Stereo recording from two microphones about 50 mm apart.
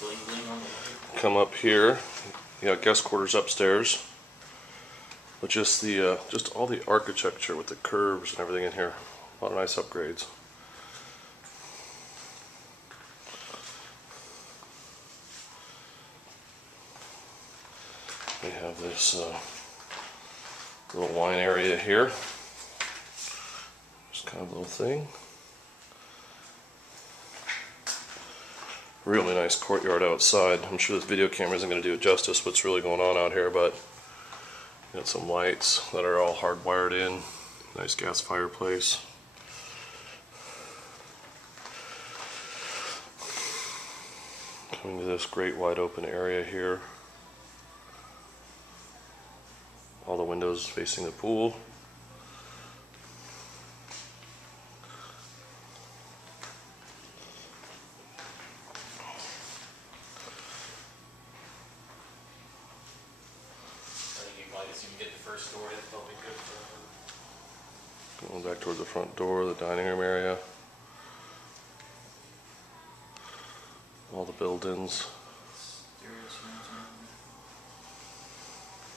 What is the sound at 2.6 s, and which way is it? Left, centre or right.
Speech, left.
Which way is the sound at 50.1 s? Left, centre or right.
Centre.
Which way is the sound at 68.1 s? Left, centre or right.
Centre.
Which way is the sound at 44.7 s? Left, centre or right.
Centre.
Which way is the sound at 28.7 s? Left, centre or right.
Centre.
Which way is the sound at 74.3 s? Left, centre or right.
Centre.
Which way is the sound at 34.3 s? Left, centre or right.
Centre.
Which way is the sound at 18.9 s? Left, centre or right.
Left.